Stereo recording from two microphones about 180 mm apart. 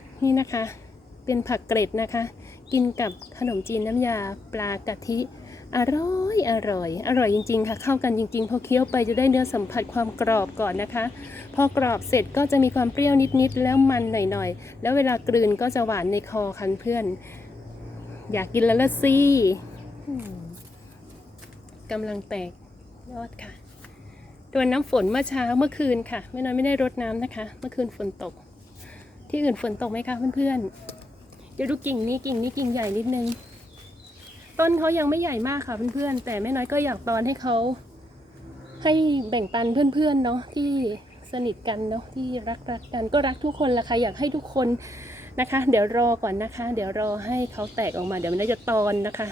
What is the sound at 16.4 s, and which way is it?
Speech, 15° left (ahead or behind).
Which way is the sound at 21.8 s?
5° left (ahead or behind).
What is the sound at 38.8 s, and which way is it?
A woman's voice, 25° right (ahead or behind).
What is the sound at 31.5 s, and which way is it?
Speech, 5° right (ahead or behind).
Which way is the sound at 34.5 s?
15° right (ahead or behind).